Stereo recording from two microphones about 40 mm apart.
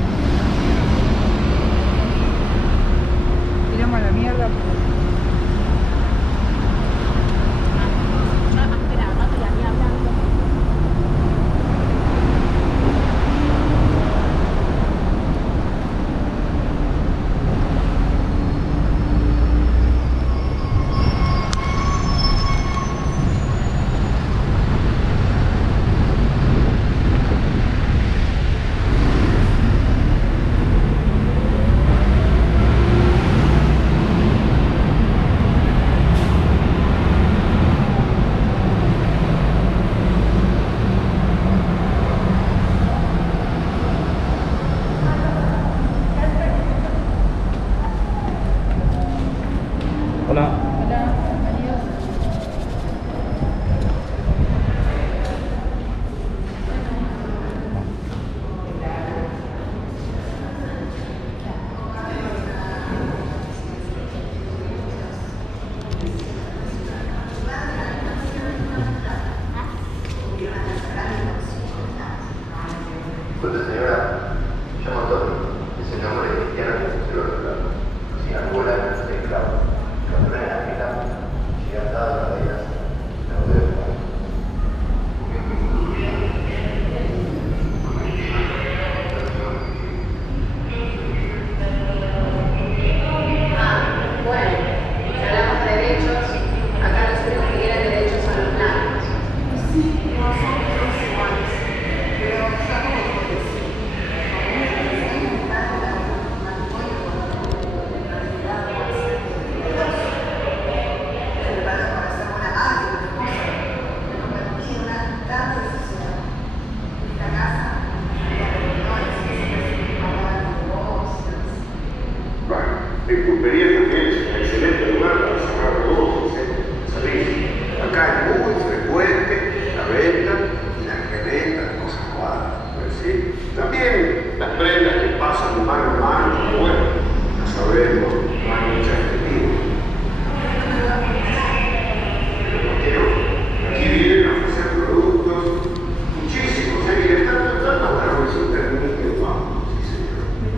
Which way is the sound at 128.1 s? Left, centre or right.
Left.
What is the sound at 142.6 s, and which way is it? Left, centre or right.
Train, left.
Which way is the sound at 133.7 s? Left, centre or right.
Centre.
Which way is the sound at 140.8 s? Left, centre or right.
Left.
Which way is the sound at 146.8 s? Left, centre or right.
Centre.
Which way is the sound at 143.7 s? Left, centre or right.
Left.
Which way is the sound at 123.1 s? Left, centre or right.
Left.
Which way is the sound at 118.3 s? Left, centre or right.
Left.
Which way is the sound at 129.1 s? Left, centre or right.
Left.